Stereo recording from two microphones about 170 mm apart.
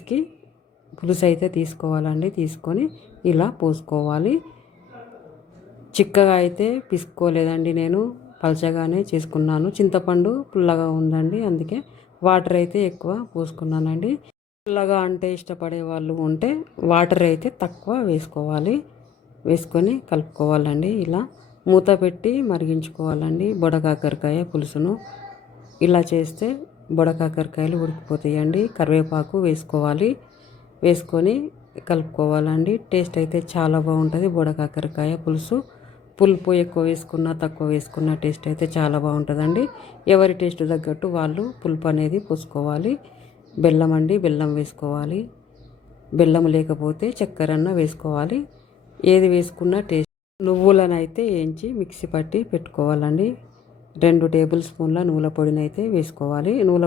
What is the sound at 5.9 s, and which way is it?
A woman's voice, 35° left (ahead or behind).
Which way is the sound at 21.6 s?
25° left (ahead or behind).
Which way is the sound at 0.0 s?
35° left (ahead or behind).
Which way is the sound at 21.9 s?
40° left (ahead or behind).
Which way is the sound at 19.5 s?
40° left (ahead or behind).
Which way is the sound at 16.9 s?
40° left (ahead or behind).